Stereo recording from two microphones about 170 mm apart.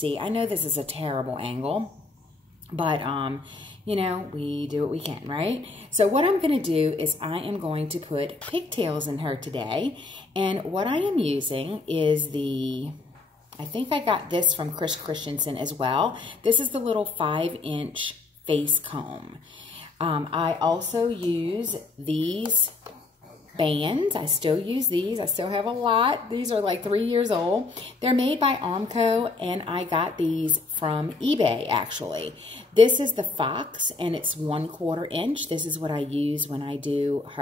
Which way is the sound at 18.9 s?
30° right (ahead or behind).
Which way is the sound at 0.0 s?
30° right (ahead or behind).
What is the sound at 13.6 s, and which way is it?
Speech, 30° right (ahead or behind).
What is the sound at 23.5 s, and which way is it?
A woman's voice, 30° right (ahead or behind).